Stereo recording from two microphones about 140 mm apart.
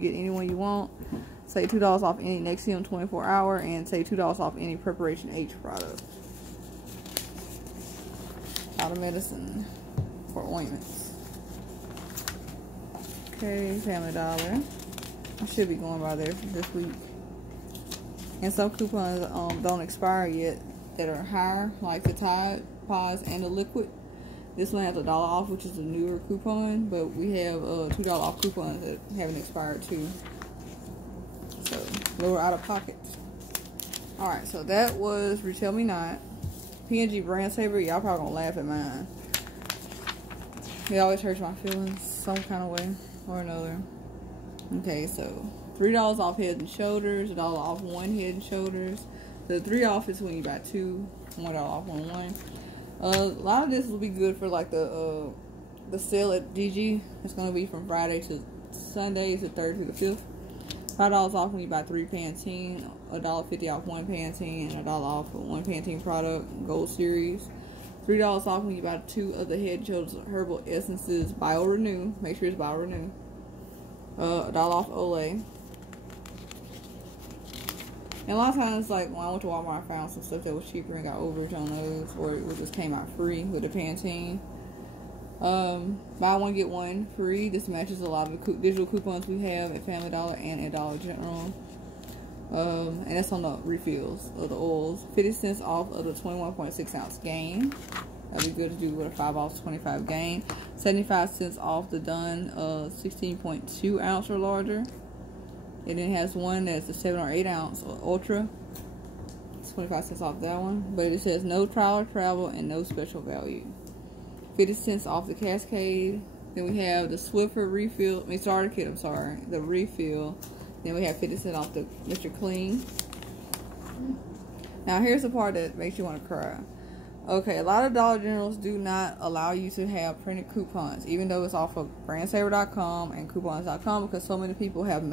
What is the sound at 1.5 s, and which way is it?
Speech, 20° right (ahead or behind).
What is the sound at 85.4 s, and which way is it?
Speech, 45° right (ahead or behind).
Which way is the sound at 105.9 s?
40° right (ahead or behind).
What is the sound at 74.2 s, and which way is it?
Speech, 50° right (ahead or behind).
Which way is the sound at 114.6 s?
40° right (ahead or behind).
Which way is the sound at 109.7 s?
40° right (ahead or behind).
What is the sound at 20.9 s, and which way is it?
A woman's voice, 55° right (ahead or behind).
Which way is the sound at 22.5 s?
50° right (ahead or behind).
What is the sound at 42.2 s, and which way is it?
A woman's voice, 30° right (ahead or behind).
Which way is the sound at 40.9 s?
45° right (ahead or behind).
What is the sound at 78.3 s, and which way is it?
Speech, 45° right (ahead or behind).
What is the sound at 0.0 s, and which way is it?
Speech, 20° right (ahead or behind).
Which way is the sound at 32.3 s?
35° right (ahead or behind).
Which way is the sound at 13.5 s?
25° right (ahead or behind).